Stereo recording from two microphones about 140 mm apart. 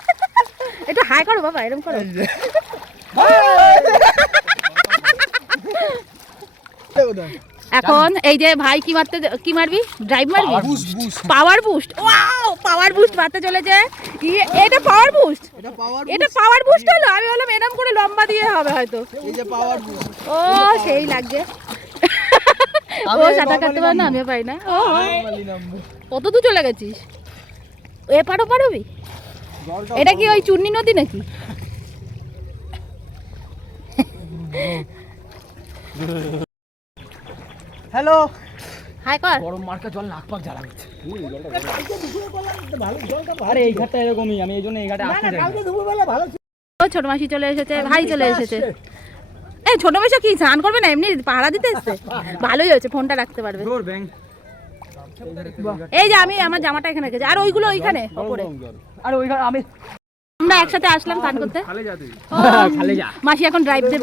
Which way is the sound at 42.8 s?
80° left.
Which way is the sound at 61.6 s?
20° left (ahead or behind).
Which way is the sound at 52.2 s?
15° right (ahead or behind).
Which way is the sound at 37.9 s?
5° left (ahead or behind).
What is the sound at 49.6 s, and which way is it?
A woman's voice, 10° right (ahead or behind).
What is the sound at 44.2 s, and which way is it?
Speech, 40° left (ahead or behind).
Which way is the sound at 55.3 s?
15° right (ahead or behind).